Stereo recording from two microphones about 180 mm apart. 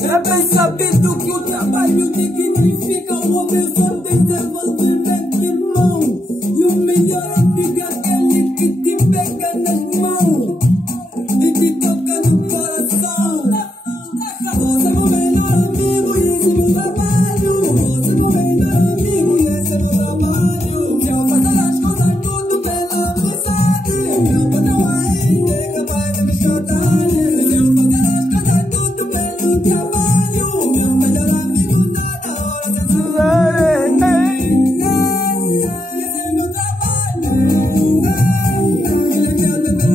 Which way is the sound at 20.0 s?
40° left (ahead or behind).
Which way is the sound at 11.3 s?
55° left (ahead or behind).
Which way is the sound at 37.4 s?
55° left (ahead or behind).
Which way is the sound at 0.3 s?
60° left (ahead or behind).